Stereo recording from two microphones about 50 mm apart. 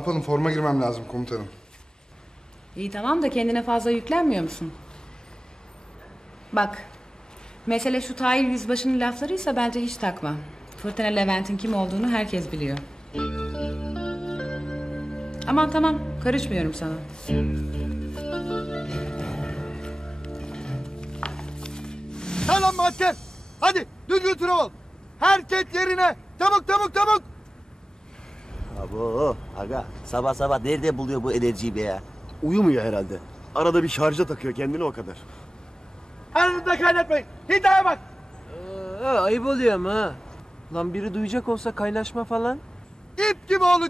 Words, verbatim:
Yapalım, forma girmem lazım komutanım. İyi tamam da kendine fazla yüklenmiyor musun? Bak, mesele şu Tahir Yüzbaşı'nın laflarıysa bence hiç takma. Fırtına Levent'in kim olduğunu herkes biliyor. Aman tamam, karışmıyorum sana. Tamam Muhattem, hadi düzgün tura ol. Herkes yerine, çabuk çabuk çabuk. Abo, aga sabah sabah nerede buluyor bu enerjiyi be ya? Uyumuyor herhalde. Arada bir şarja takıyor kendini, o kadar. Aranızda kaynatmayın. Hidaya bak. Ee, ayıp oluyor ama ha. Lan biri duyacak olsa kaynaşma falan. İp gibi olacak.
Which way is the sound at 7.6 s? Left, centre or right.
Centre.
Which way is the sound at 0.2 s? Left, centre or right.
Centre.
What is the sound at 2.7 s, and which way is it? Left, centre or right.
A woman's voice, centre.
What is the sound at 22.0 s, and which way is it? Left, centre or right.
A man's voice, centre.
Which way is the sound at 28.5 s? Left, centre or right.
Centre.